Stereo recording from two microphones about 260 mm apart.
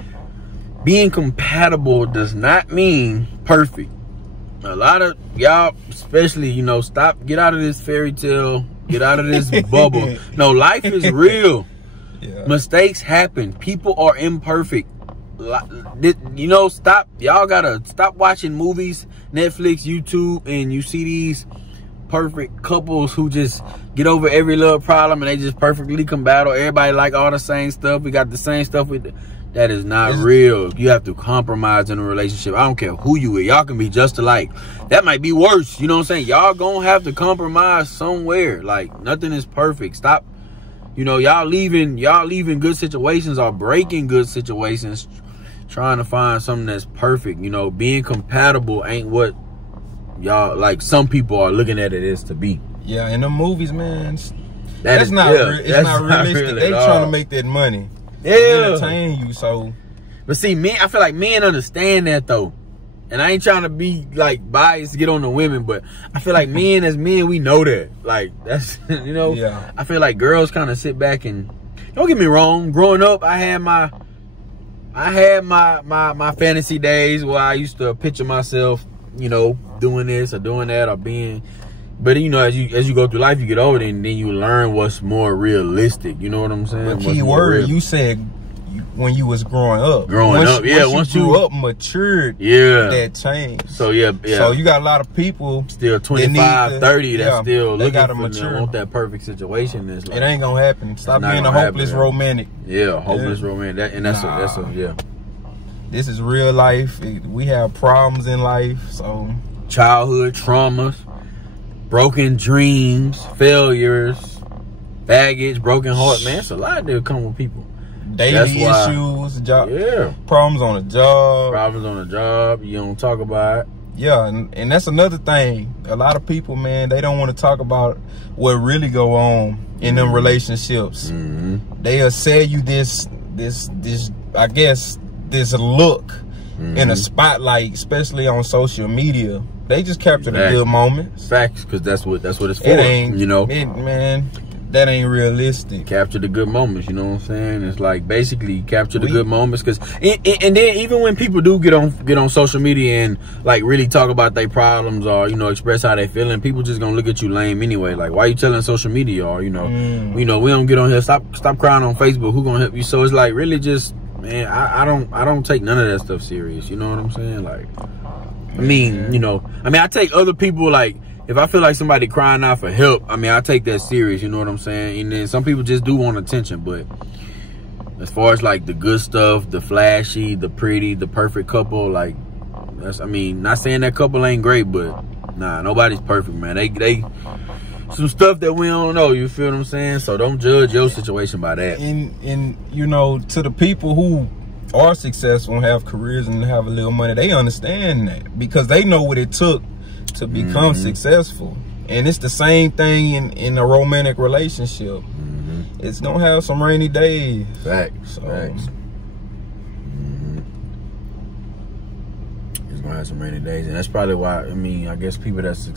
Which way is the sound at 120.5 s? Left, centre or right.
Centre.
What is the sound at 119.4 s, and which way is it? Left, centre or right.
Speech, centre.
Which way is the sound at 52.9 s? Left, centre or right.
Centre.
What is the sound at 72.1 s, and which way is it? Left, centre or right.
A man's voice, centre.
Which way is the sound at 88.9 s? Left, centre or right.
Centre.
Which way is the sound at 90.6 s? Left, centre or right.
Centre.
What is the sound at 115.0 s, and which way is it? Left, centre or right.
A man's voice, centre.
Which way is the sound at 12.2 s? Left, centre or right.
Centre.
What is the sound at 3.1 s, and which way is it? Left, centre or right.
A man's voice, centre.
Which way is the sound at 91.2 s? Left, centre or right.
Centre.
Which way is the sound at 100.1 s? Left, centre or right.
Centre.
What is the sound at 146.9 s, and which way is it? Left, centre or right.
Speech, right.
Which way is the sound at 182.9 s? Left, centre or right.
Centre.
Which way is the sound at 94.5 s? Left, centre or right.
Centre.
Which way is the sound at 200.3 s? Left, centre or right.
Centre.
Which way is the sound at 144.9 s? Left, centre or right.
Centre.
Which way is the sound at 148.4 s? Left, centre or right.
Centre.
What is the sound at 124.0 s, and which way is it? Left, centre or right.
A man's voice, centre.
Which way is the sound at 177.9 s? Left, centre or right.
Centre.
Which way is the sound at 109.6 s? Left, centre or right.
Centre.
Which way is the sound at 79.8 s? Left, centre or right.
Centre.